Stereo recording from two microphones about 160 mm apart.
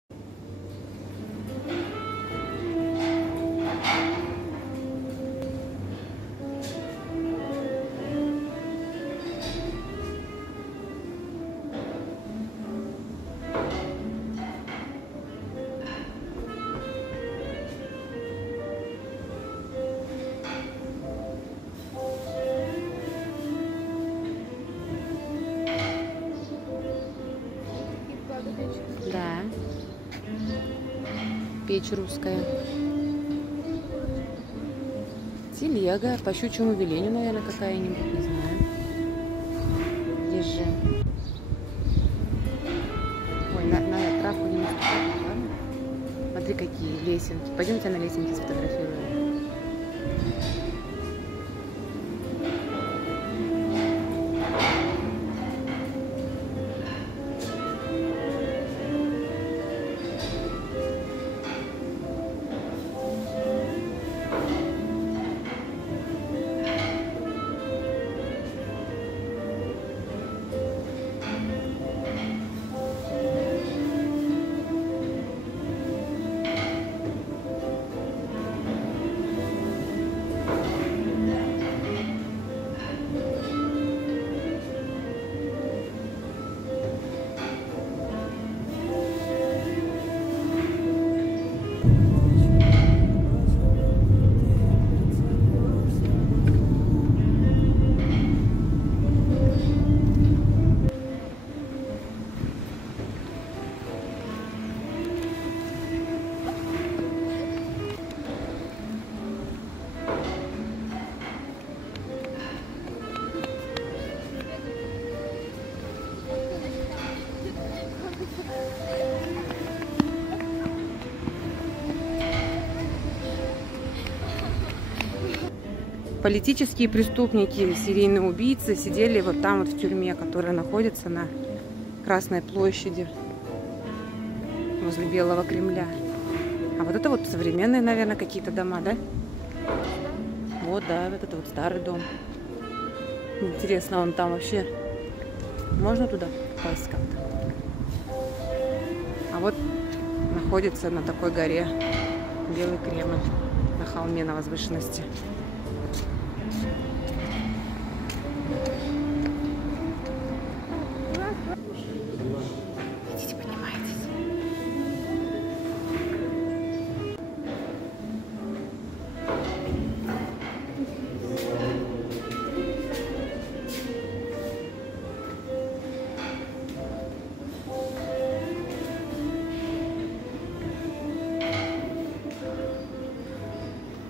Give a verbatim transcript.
Да. Печь русская. Телега. По щучьему велению, наверное, какая-нибудь, не знаю. Здесь же. Ой, на, на травку не наступает, ладно? Смотри, какие лесенки. Пойдемте на лесенке сфотографируем. Политические преступники, серийные убийцы сидели вот там вот в тюрьме, которая находится на Красной площади возле Белого Кремля. А вот это вот современные, наверное, какие-то дома, да? Вот, да, вот это вот старый дом. Интересно, он там вообще... Можно туда попасть как-то? А вот находится на такой горе Белый Кремль, на холме, на возвышенности. Идите, поднимайтесь.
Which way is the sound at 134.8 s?
5° left (ahead or behind).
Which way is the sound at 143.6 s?
10° left (ahead or behind).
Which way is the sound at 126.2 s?
5° left (ahead or behind).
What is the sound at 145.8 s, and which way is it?
Speech, 15° left (ahead or behind).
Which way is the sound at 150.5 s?
Centre (ahead or behind).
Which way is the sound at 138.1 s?
10° left (ahead or behind).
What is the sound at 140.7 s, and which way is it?
Speech, 5° left (ahead or behind).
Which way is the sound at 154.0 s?
5° left (ahead or behind).